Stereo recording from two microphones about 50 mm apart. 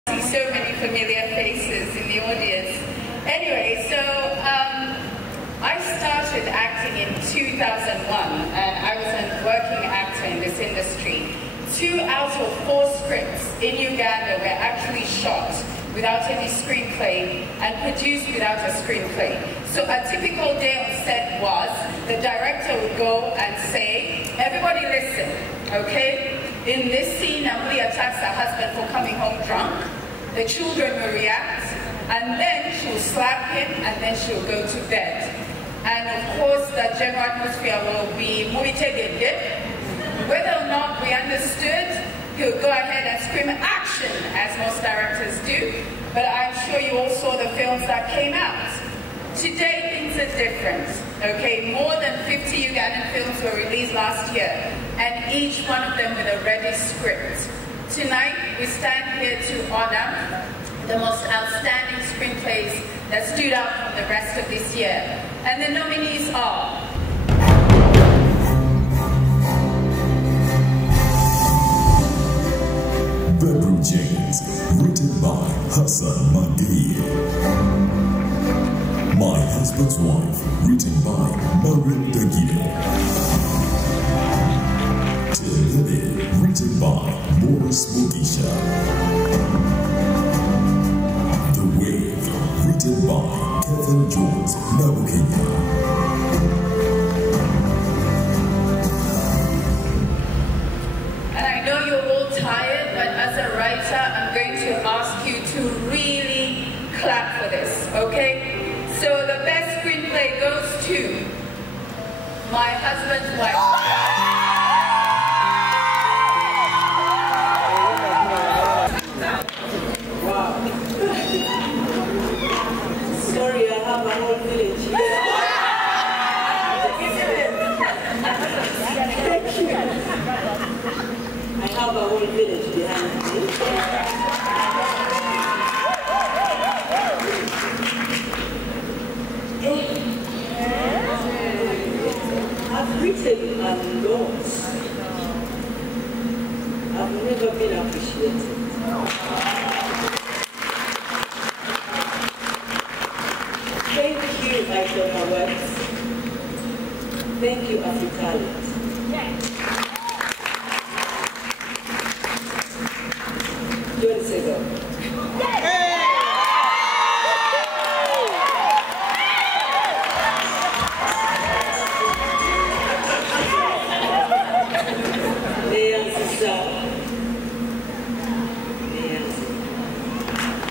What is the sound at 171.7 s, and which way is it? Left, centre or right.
Run, left.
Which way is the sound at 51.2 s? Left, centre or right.
Left.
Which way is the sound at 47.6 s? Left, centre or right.
Left.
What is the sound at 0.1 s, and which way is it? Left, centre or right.
A woman's voice, left.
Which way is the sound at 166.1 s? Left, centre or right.
Centre.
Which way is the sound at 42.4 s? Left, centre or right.
Left.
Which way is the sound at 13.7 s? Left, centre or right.
Left.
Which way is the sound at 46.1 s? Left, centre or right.
Left.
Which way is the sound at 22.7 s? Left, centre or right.
Left.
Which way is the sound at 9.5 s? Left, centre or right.
Left.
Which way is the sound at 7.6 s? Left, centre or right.
Left.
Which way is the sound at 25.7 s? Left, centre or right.
Left.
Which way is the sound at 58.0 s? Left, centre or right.
Left.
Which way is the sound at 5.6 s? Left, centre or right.
Left.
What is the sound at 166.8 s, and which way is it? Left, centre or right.
Crowd, centre.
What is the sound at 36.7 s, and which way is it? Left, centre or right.
A man's voice, left.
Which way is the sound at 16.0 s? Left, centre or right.
Left.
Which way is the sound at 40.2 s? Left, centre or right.
Left.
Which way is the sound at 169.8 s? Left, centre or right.
Centre.